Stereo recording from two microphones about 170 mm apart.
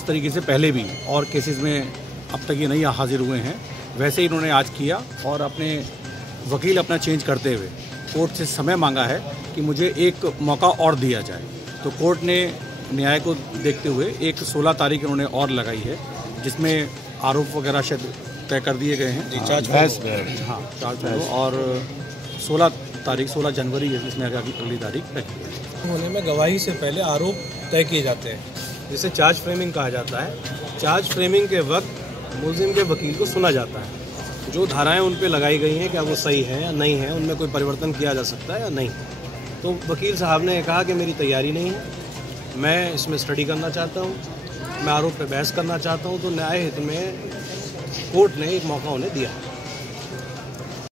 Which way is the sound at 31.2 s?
10° right (ahead or behind).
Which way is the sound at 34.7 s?
10° right (ahead or behind).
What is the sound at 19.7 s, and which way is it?
A man's voice, 35° left (ahead or behind).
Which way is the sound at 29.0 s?
20° right (ahead or behind).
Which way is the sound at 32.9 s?
15° right (ahead or behind).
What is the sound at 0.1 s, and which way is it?
Speech, 5° right (ahead or behind).